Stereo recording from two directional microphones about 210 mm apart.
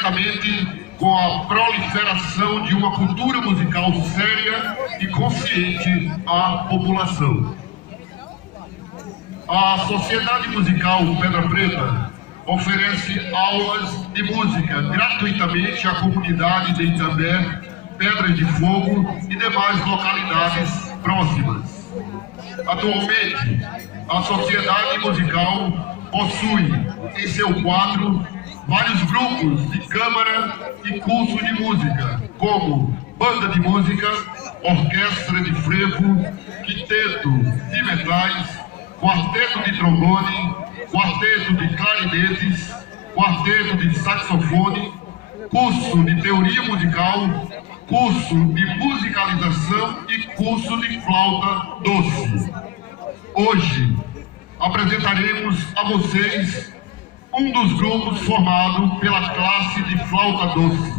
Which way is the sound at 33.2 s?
40° left (ahead or behind).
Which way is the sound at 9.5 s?
40° left (ahead or behind).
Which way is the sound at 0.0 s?
45° left (ahead or behind).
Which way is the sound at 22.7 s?
40° left (ahead or behind).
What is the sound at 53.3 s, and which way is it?
A man's voice, 45° left (ahead or behind).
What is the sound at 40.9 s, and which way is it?
A man's voice, 45° left (ahead or behind).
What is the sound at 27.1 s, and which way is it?
A man's voice, 40° left (ahead or behind).